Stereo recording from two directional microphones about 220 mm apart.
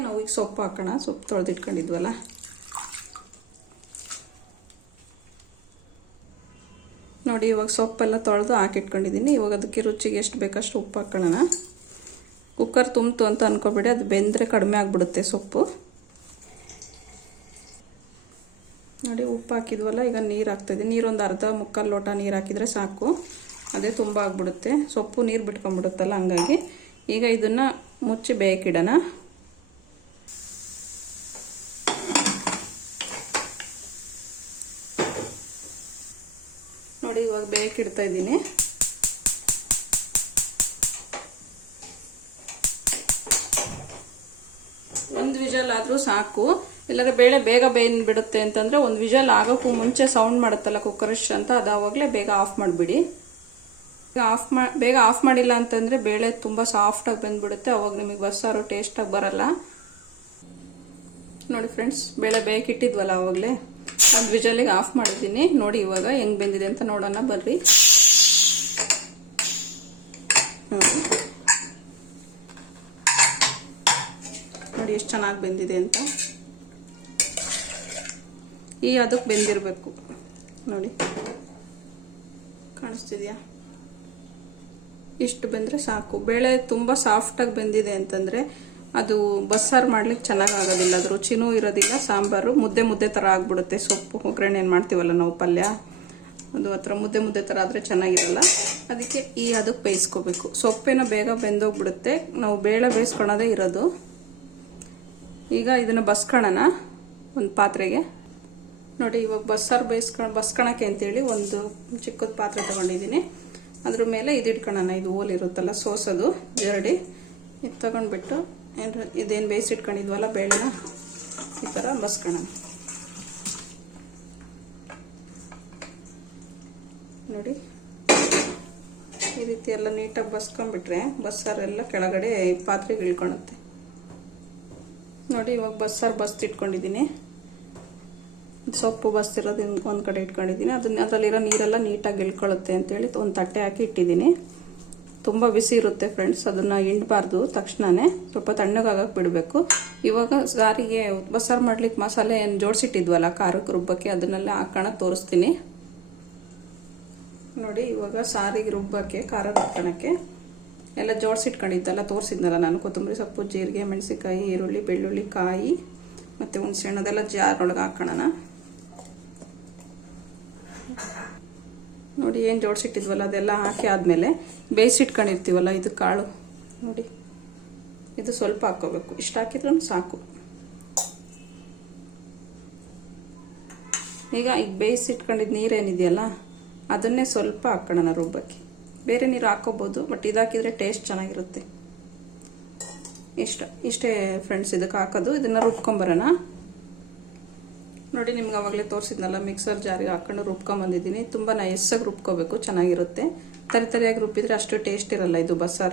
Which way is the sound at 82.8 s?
45° right (ahead or behind).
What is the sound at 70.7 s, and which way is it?
Speech, 50° right (ahead or behind).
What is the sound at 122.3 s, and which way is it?
Speech, 35° right (ahead or behind).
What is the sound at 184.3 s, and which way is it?
Speech, 35° right (ahead or behind).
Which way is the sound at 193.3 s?
40° right (ahead or behind).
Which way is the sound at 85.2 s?
45° right (ahead or behind).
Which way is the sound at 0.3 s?
45° right (ahead or behind).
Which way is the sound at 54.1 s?
40° right (ahead or behind).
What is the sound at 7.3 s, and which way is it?
Speech, 45° right (ahead or behind).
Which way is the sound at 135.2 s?
35° right (ahead or behind).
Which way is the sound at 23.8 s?
50° right (ahead or behind).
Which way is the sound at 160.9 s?
40° right (ahead or behind).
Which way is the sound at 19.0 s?
45° right (ahead or behind).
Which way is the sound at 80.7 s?
50° right (ahead or behind).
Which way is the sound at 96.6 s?
45° right (ahead or behind).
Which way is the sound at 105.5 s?
50° right (ahead or behind).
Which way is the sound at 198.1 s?
40° right (ahead or behind).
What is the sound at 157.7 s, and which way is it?
A woman's voice, 40° right (ahead or behind).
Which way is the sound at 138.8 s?
35° right (ahead or behind).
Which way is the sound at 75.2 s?
50° right (ahead or behind).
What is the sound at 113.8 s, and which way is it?
Speech, 40° right (ahead or behind).